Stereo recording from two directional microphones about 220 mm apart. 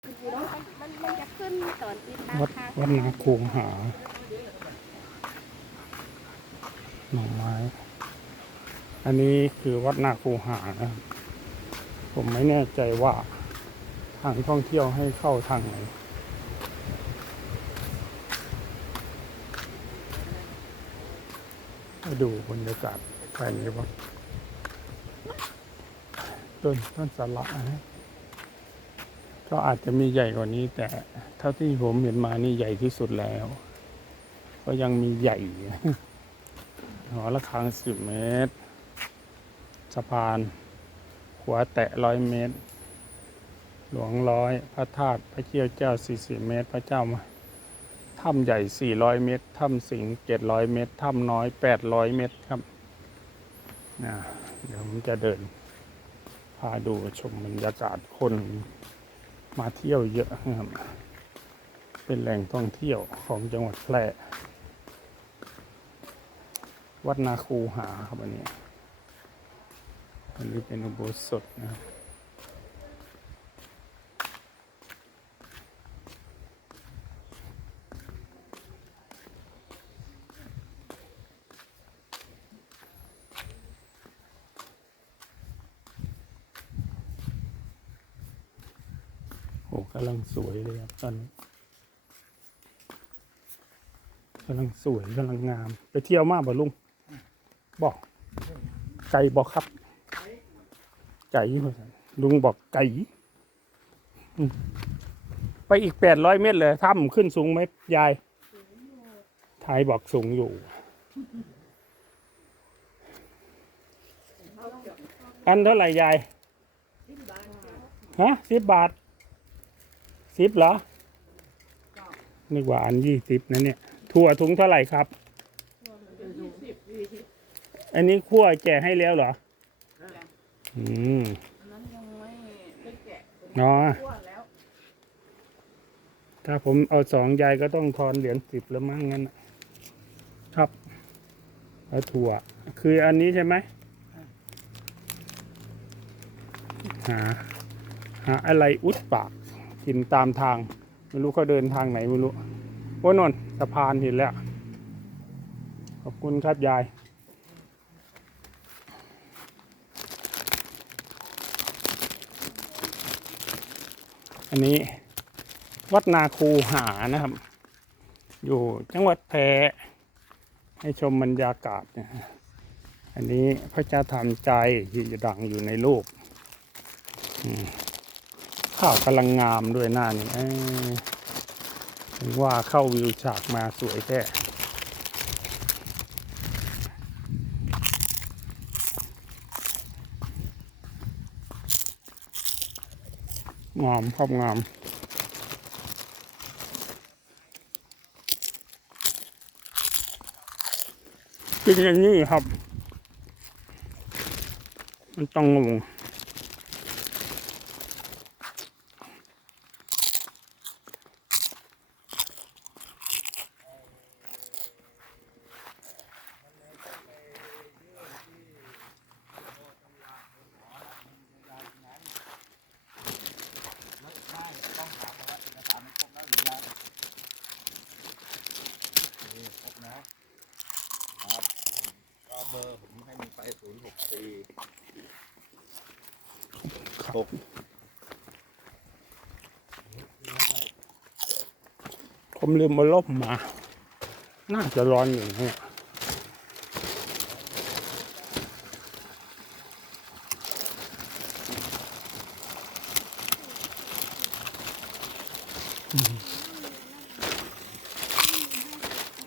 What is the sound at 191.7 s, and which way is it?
Crunch, 30° right (ahead or behind).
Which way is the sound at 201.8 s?
10° right (ahead or behind).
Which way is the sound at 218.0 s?
Centre (ahead or behind).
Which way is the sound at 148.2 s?
45° right (ahead or behind).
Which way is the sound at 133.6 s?
35° right (ahead or behind).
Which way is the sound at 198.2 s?
15° right (ahead or behind).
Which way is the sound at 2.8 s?
40° right (ahead or behind).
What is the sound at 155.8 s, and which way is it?
Speech, 15° right (ahead or behind).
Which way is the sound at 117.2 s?
50° right (ahead or behind).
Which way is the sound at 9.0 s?
5° right (ahead or behind).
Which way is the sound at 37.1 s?
10° right (ahead or behind).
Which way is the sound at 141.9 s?
25° right (ahead or behind).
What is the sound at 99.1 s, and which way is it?
Speech, 20° right (ahead or behind).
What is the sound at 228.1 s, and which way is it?
Crumpling, 25° left (ahead or behind).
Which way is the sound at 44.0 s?
5° right (ahead or behind).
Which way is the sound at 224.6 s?
20° left (ahead or behind).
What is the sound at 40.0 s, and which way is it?
Speech, 5° right (ahead or behind).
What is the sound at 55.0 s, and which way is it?
Speech, 20° right (ahead or behind).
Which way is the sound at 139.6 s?
35° right (ahead or behind).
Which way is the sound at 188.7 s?
10° right (ahead or behind).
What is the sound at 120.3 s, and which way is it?
Speech, 35° right (ahead or behind).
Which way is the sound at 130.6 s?
35° right (ahead or behind).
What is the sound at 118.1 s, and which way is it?
Speech, 35° right (ahead or behind).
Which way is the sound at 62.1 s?
15° right (ahead or behind).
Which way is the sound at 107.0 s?
25° right (ahead or behind).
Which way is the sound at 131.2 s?
35° right (ahead or behind).